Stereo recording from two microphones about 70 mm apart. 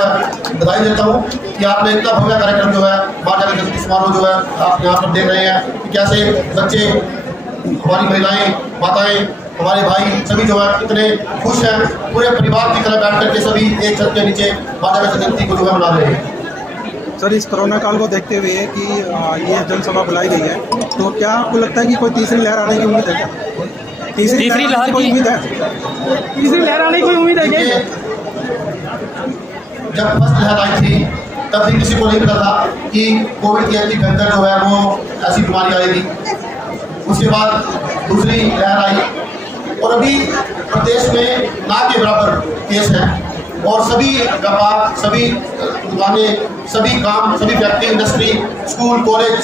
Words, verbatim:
बधाई देता हूँ कि आपने इतना भव्य कार्यक्रम जो है माता के जन्मदिन समारोह जो है आप यहाँ पर देख रहे हैं कि कैसे बच्चे, हमारी महिलाएं, माताएं, हमारे भाई सभी जो है इतने खुश हैं, पूरे परिवार की तरह बैठ करके सभी एक छत के नीचे माता के जन्मदिन को जो है मना रहे हैं। सर, इस कोरोना काल को देखते हुए कि ये जनसभा बुलाई गई है, तो क्या आपको लगता है कि कोई तीसरी लहर आने की उम्मीद है क्या? तीसरी लहर की उम्मीद है? तीसरी लहर आने की उम्मीद है क्या? जब फर्स्ट लहर आई थी तब भी किसी को नहीं पता था कि कोविड की इतनी भयंकर जो है वो ऐसी बीमारी आएगी। उसके बाद दूसरी लहर आई और अभी प्रदेश में ना के बराबर केस है और सभी व्यापार, सभी दुकानें, सभी काम, सभी फैक्ट्री, इंडस्ट्री, स्कूल, कॉलेज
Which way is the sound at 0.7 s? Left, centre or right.
Centre.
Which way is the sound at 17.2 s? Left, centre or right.
Left.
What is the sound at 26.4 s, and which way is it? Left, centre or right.
A man's voice, right.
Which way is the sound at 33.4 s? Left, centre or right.
Centre.